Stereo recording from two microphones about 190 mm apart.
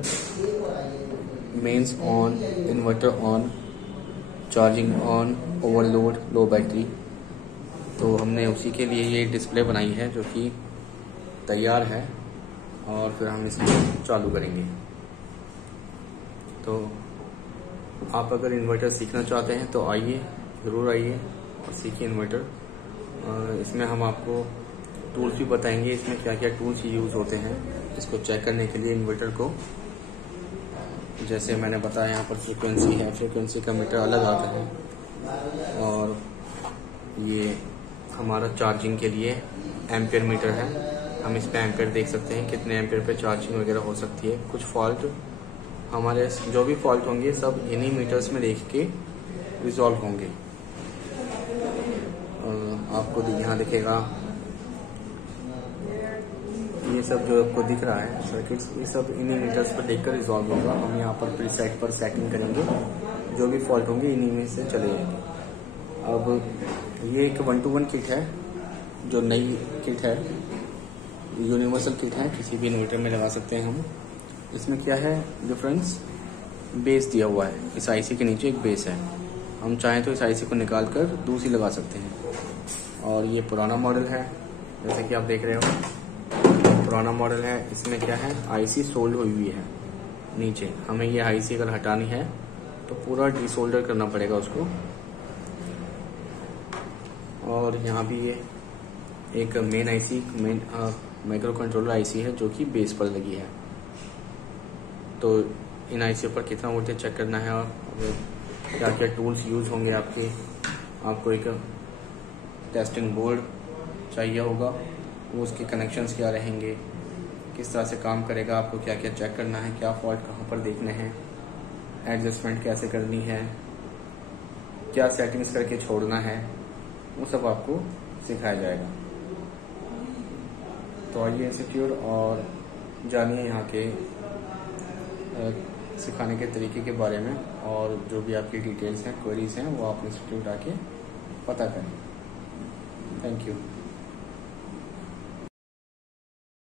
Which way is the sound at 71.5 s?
25° right (ahead or behind).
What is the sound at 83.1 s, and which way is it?
Speech, 25° right (ahead or behind).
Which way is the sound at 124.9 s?
10° right (ahead or behind).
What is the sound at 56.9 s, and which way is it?
A man's voice, 10° right (ahead or behind).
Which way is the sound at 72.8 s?
40° right (ahead or behind).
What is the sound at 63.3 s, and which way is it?
A man's voice, 15° right (ahead or behind).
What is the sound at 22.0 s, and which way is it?
Speech, 10° right (ahead or behind).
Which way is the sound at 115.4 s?
Centre (ahead or behind).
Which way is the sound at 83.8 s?
15° right (ahead or behind).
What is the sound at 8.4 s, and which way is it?
A man's voice, 10° left (ahead or behind).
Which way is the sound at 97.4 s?
20° right (ahead or behind).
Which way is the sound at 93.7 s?
5° right (ahead or behind).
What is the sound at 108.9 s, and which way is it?
Speech, 10° right (ahead or behind).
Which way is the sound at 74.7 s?
15° right (ahead or behind).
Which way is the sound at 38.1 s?
10° right (ahead or behind).